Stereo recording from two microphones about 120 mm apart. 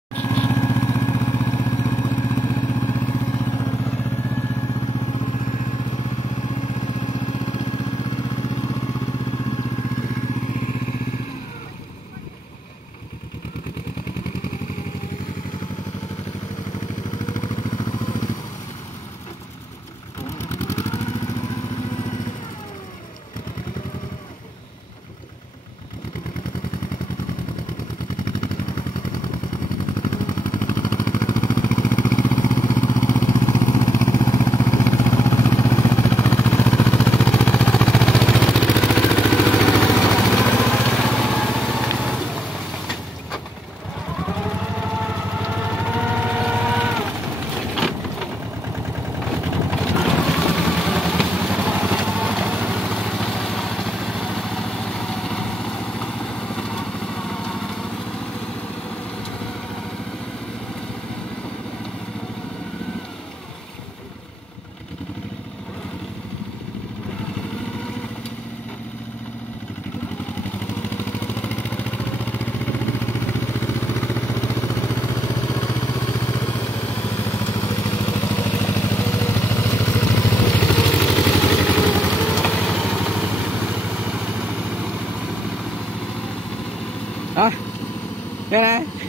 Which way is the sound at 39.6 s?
5° left (ahead or behind).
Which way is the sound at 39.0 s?
15° left (ahead or behind).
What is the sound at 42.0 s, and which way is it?
Vehicle, 5° right (ahead or behind).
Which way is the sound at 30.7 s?
30° left (ahead or behind).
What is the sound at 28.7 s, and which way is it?
Vehicle, 40° left (ahead or behind).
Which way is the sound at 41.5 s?
Centre (ahead or behind).